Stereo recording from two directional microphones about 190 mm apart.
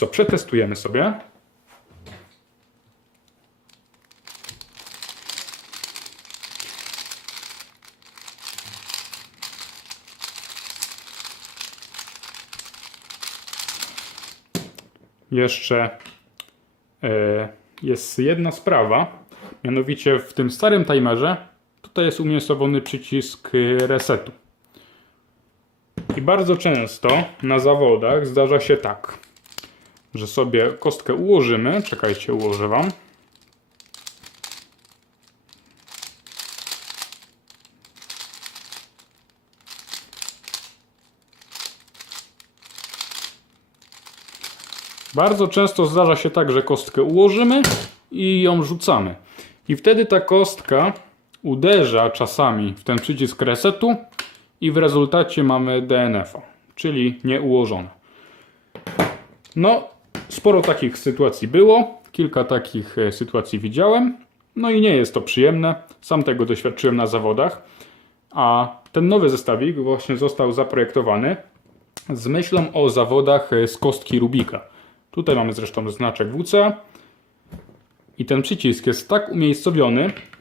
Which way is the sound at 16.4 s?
40° left (ahead or behind).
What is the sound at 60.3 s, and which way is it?
Speech, 40° left (ahead or behind).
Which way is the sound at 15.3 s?
40° left (ahead or behind).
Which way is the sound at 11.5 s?
5° right (ahead or behind).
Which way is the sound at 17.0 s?
40° left (ahead or behind).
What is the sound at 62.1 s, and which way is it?
Speech, 25° left (ahead or behind).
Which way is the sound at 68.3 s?
25° left (ahead or behind).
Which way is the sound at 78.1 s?
35° left (ahead or behind).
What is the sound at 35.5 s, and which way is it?
Crumpling, centre (ahead or behind).